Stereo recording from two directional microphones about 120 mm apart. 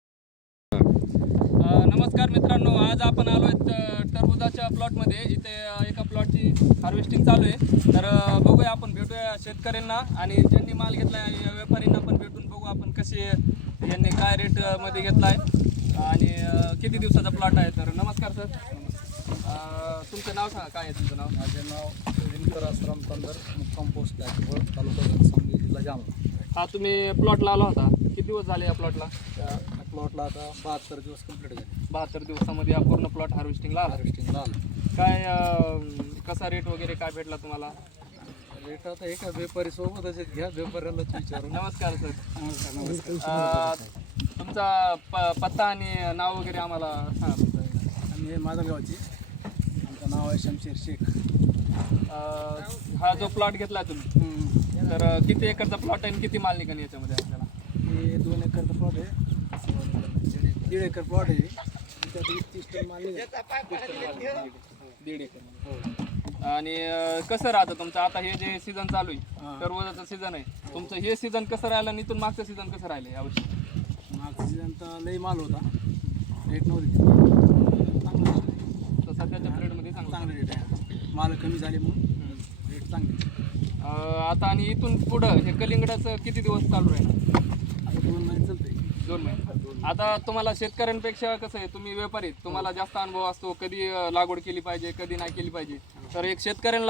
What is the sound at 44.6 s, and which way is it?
Speech, 10° left (ahead or behind).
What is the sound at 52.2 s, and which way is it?
Speech, 15° left (ahead or behind).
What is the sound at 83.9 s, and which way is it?
Speech, 20° left (ahead or behind).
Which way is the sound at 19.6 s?
15° left (ahead or behind).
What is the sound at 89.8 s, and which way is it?
Speech, 15° left (ahead or behind).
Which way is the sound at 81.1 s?
10° right (ahead or behind).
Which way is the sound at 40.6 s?
Centre (ahead or behind).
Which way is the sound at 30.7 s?
20° right (ahead or behind).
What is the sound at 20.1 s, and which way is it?
Speech, 5° left (ahead or behind).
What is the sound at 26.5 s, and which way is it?
Speech, 35° left (ahead or behind).